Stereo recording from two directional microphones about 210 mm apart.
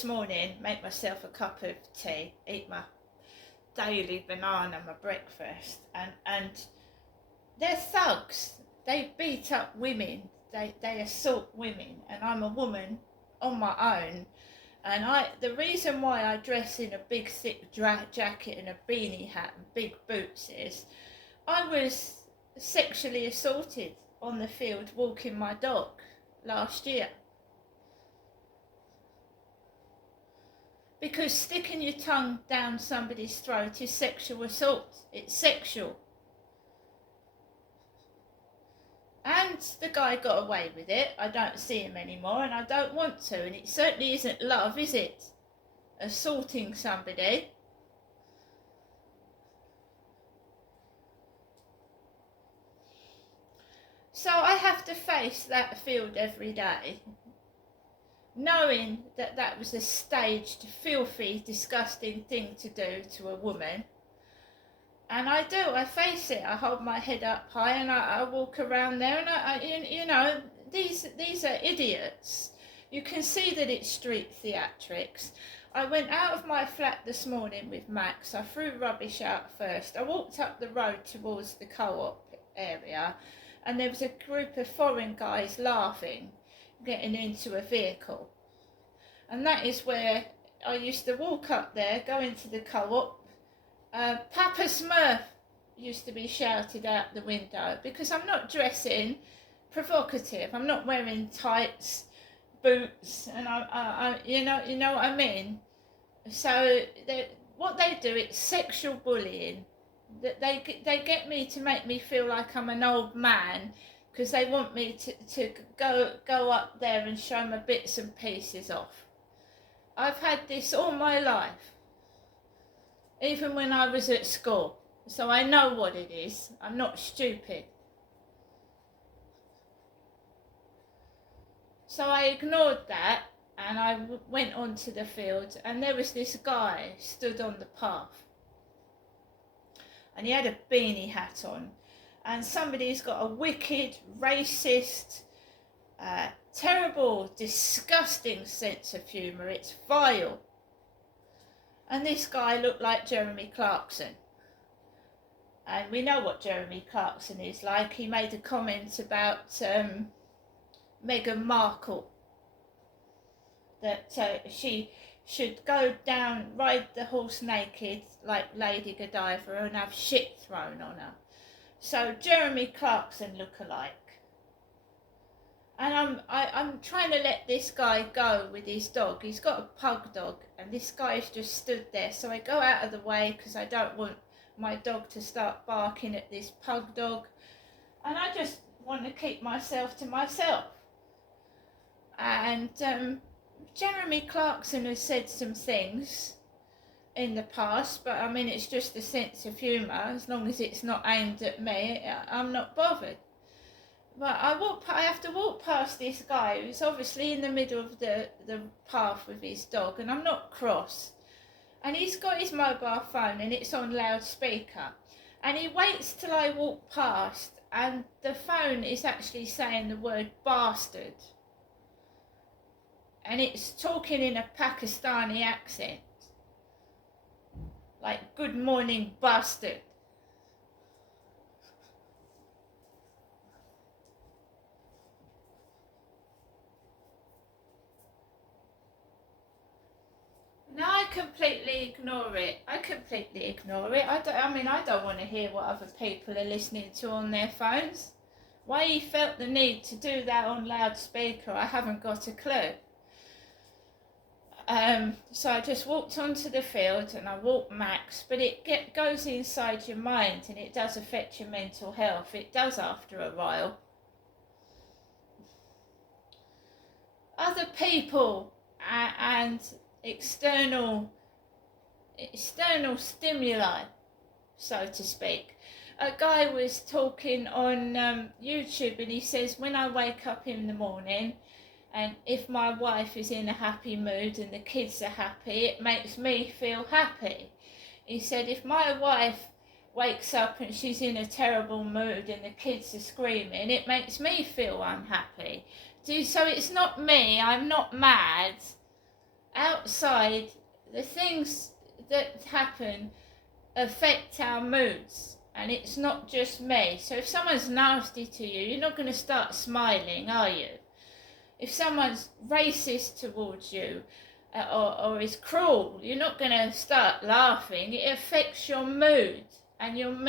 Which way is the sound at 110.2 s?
15° right (ahead or behind).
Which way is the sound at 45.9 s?
20° right (ahead or behind).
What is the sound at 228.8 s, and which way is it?
A woman's voice, 15° right (ahead or behind).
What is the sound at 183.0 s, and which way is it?
A woman's voice, 15° right (ahead or behind).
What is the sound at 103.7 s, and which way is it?
A woman's voice, 15° right (ahead or behind).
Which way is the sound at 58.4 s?
20° right (ahead or behind).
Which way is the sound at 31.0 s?
20° right (ahead or behind).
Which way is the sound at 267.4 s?
20° right (ahead or behind).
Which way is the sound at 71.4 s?
15° right (ahead or behind).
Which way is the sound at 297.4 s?
15° right (ahead or behind).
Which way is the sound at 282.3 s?
10° right (ahead or behind).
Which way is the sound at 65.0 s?
15° right (ahead or behind).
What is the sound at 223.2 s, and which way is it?
A woman's voice, 20° right (ahead or behind).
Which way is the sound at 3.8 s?
15° right (ahead or behind).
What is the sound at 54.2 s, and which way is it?
A woman's voice, 15° right (ahead or behind).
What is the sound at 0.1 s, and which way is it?
A woman's voice, 15° right (ahead or behind).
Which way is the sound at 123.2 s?
20° right (ahead or behind).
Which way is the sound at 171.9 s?
15° right (ahead or behind).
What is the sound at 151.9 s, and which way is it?
A woman's voice, 20° right (ahead or behind).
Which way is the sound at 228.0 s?
15° right (ahead or behind).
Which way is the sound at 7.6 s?
15° right (ahead or behind).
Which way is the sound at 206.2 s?
15° right (ahead or behind).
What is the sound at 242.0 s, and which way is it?
Speech, 5° right (ahead or behind).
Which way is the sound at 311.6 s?
20° right (ahead or behind).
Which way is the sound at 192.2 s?
15° right (ahead or behind).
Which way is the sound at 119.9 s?
15° right (ahead or behind).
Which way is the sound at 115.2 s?
15° right (ahead or behind).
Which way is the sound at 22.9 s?
20° right (ahead or behind).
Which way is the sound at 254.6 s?
20° right (ahead or behind).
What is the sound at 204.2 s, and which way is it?
A woman's voice, 20° right (ahead or behind).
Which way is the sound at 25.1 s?
15° right (ahead or behind).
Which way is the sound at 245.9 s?
20° right (ahead or behind).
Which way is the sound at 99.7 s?
15° right (ahead or behind).